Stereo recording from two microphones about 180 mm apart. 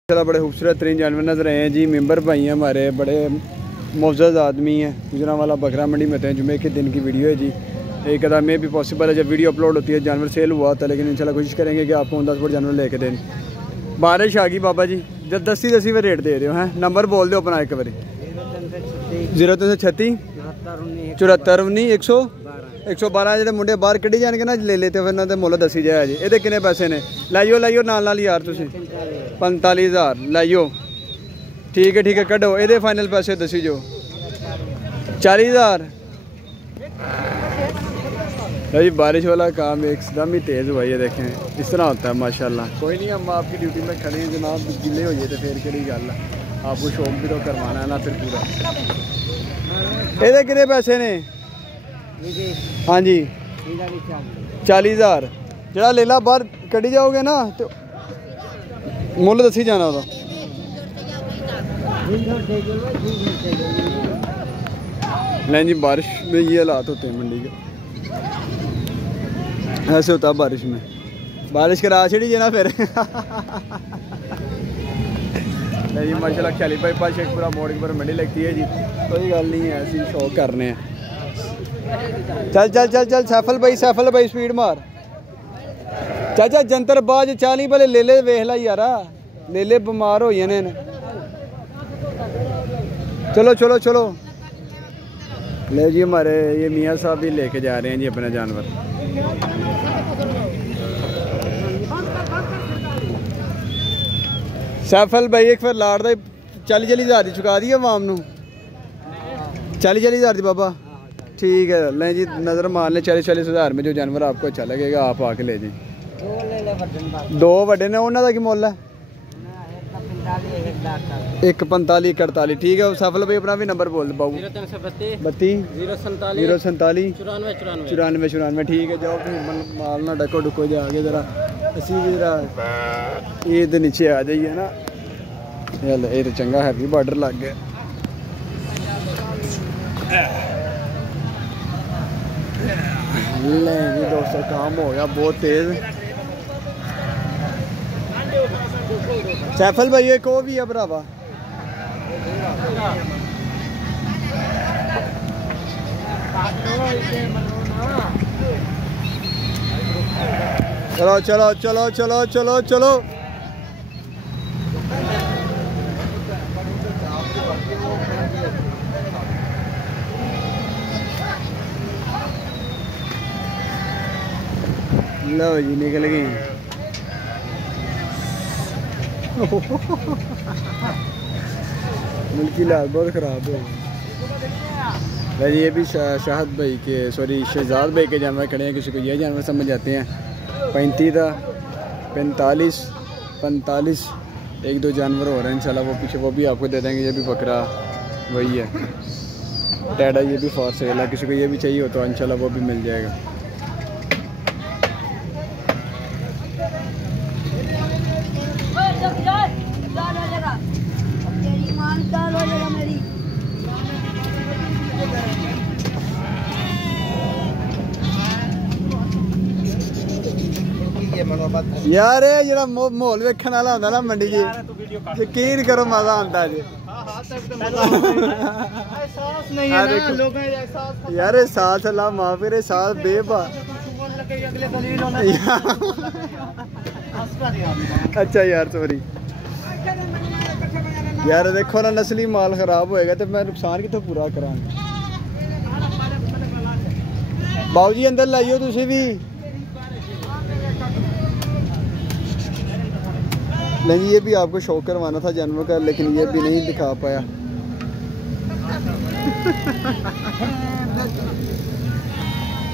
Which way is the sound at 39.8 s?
15° left (ahead or behind).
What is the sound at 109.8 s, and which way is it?
Speech, 30° left (ahead or behind).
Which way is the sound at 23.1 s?
10° left (ahead or behind).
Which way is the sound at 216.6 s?
35° left (ahead or behind).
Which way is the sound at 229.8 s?
65° left (ahead or behind).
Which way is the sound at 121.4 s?
20° left (ahead or behind).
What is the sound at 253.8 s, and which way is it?
Speech, 20° left (ahead or behind).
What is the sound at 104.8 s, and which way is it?
Speech, 5° left (ahead or behind).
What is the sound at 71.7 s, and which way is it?
Speech, 20° left (ahead or behind).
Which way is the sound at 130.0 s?
25° right (ahead or behind).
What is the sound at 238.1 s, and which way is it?
Speech, centre (ahead or behind).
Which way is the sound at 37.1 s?
35° right (ahead or behind).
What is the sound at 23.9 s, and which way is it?
Speech, 20° left (ahead or behind).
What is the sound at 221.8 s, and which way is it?
Speech, 20° right (ahead or behind).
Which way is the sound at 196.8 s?
5° left (ahead or behind).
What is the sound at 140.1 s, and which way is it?
A man's voice, 40° right (ahead or behind).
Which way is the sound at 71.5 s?
35° left (ahead or behind).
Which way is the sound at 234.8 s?
20° right (ahead or behind).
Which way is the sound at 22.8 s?
10° right (ahead or behind).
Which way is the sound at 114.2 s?
20° left (ahead or behind).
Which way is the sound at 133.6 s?
20° left (ahead or behind).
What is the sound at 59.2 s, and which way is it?
Speech, 5° left (ahead or behind).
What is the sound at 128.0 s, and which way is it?
Speech, 50° left (ahead or behind).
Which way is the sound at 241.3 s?
25° left (ahead or behind).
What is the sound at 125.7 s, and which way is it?
Speech, 20° right (ahead or behind).